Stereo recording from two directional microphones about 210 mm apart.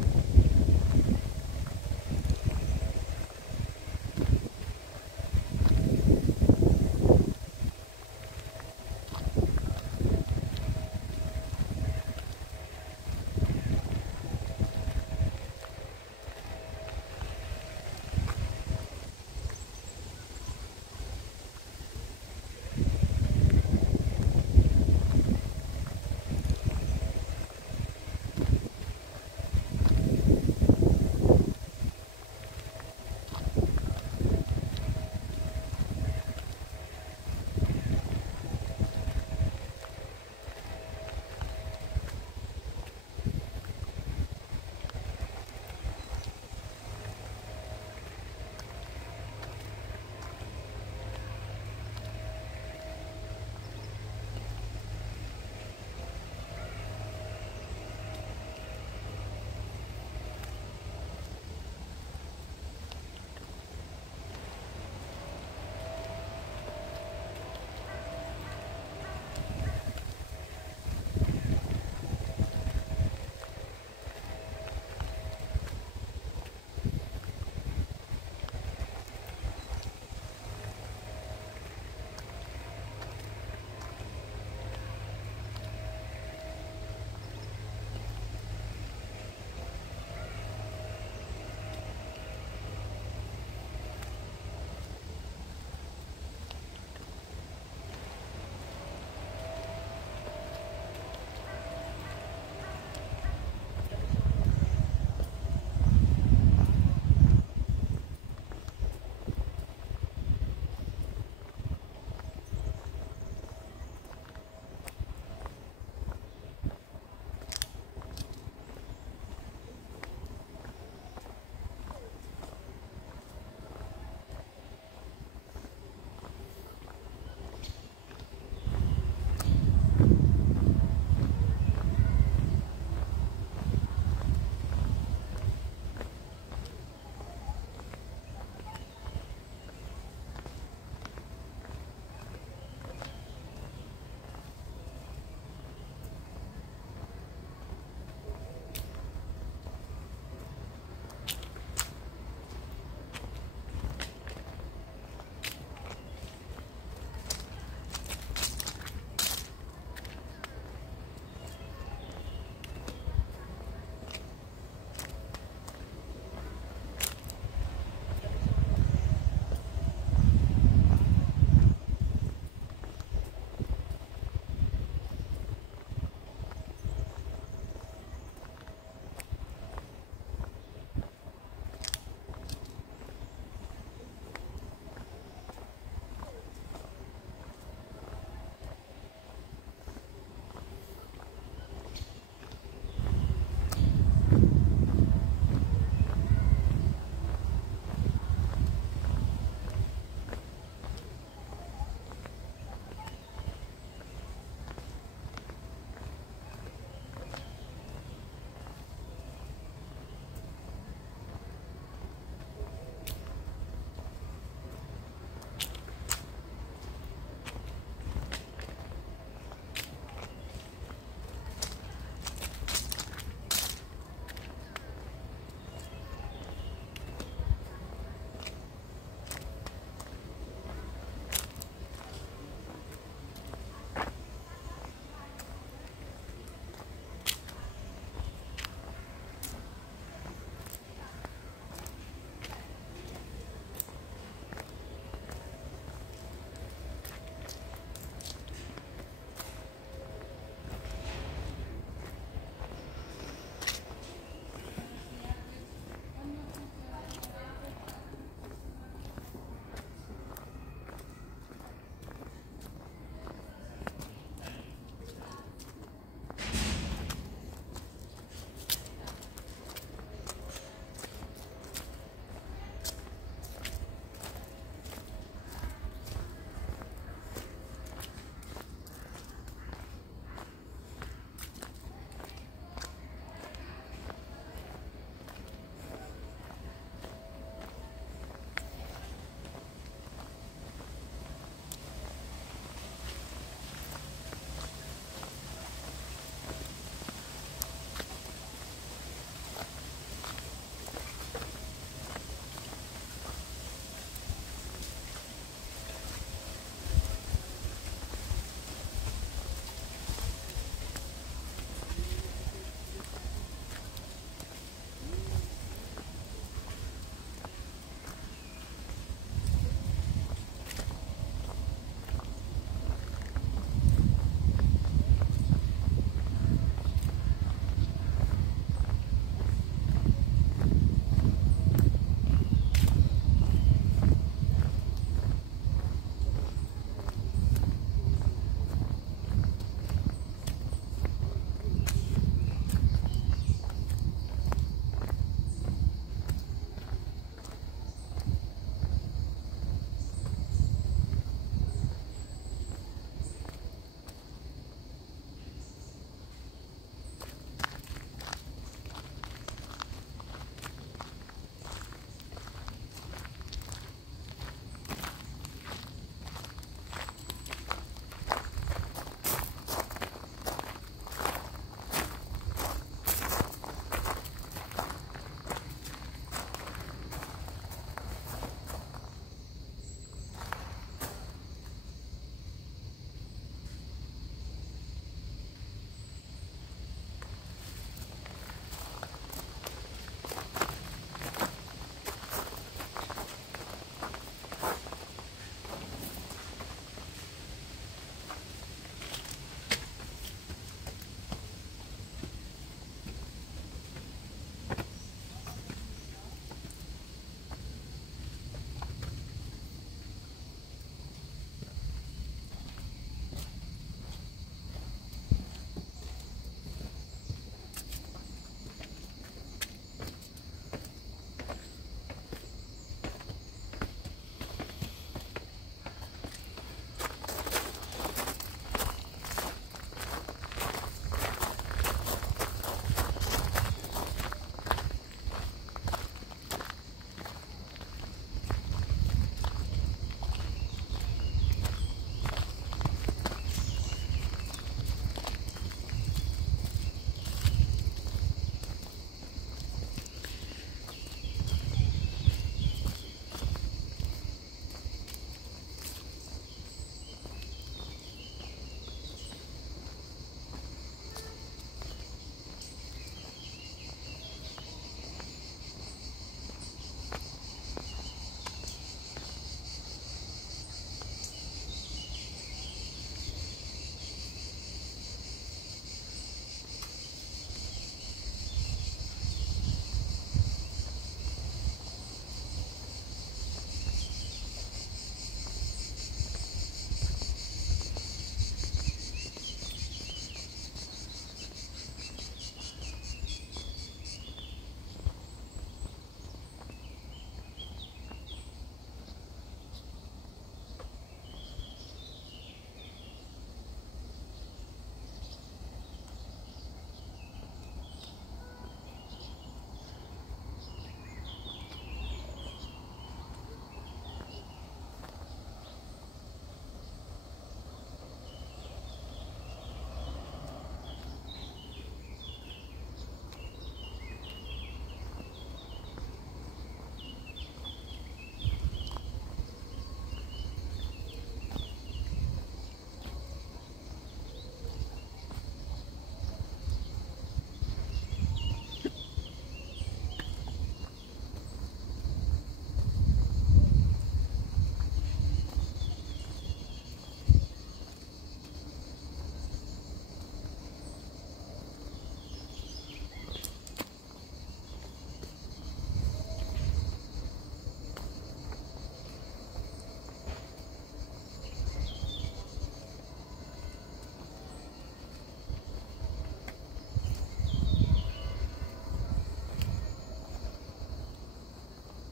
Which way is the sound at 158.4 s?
15° left (ahead or behind).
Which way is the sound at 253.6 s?
20° left (ahead or behind).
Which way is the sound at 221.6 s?
15° left (ahead or behind).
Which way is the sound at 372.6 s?
15° left (ahead or behind).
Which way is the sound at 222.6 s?
15° left (ahead or behind).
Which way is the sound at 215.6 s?
Centre (ahead or behind).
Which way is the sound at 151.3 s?
Centre (ahead or behind).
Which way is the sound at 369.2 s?
Centre (ahead or behind).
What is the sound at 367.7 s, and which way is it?
Walk, 15° left (ahead or behind).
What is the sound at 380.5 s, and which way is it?
Walk, centre (ahead or behind).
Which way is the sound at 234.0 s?
10° left (ahead or behind).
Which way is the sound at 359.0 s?
20° left (ahead or behind).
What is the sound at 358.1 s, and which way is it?
Walk, 15° left (ahead or behind).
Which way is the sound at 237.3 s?
Centre (ahead or behind).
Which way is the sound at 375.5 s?
15° left (ahead or behind).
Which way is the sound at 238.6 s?
5° right (ahead or behind).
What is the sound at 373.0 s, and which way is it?
Walk, centre (ahead or behind).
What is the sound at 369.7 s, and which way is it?
Walk, 15° left (ahead or behind).